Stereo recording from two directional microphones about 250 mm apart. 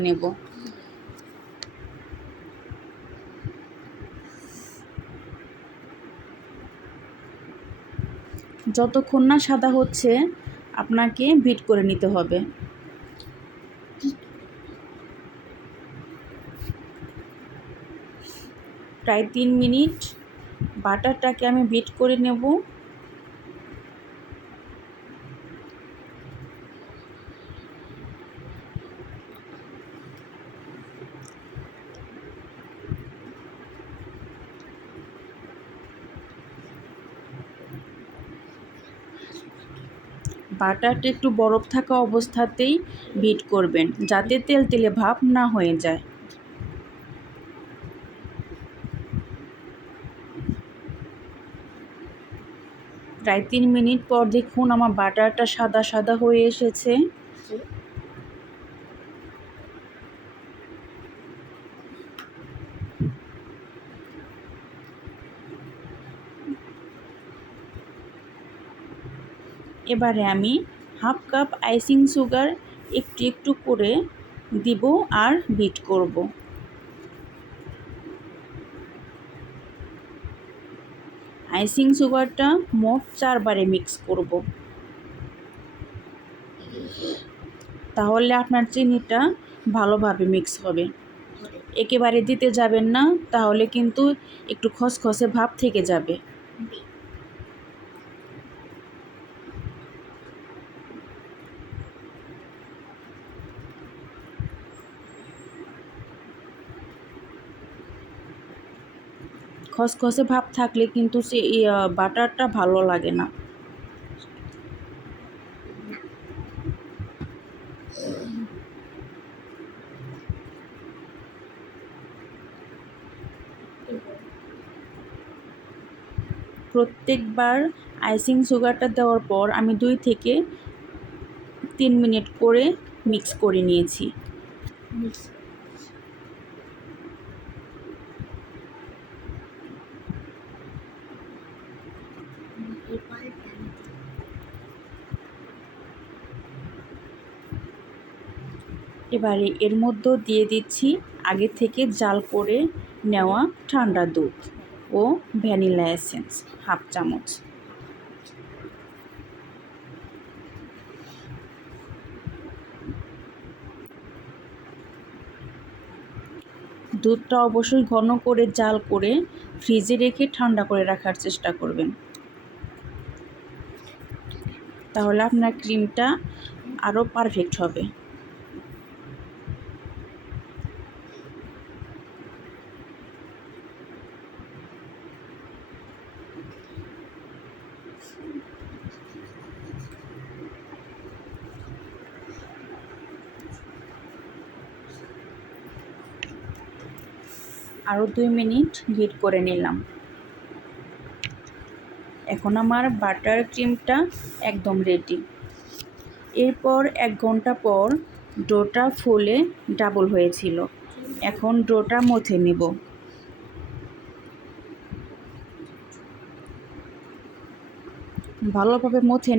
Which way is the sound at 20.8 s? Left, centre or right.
Centre.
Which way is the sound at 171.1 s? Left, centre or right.
Centre.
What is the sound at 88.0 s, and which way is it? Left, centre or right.
A woman's voice, centre.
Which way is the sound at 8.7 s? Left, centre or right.
Centre.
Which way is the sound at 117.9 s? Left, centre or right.
Left.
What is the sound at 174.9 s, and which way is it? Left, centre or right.
A woman's voice, centre.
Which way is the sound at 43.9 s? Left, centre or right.
Centre.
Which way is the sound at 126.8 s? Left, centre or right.
Centre.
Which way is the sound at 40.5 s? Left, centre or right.
Centre.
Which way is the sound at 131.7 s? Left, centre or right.
Centre.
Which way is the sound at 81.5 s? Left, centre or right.
Centre.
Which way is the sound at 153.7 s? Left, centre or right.
Centre.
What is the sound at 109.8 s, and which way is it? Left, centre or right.
A woman's voice, centre.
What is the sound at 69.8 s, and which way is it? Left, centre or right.
Speech, centre.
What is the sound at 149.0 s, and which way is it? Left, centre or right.
A woman's voice, centre.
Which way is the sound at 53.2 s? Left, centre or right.
Centre.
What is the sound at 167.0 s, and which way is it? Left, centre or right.
Speech, centre.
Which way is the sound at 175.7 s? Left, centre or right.
Centre.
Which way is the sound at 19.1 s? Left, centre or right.
Centre.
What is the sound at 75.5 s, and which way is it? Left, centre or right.
Speech, centre.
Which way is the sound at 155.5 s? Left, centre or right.
Centre.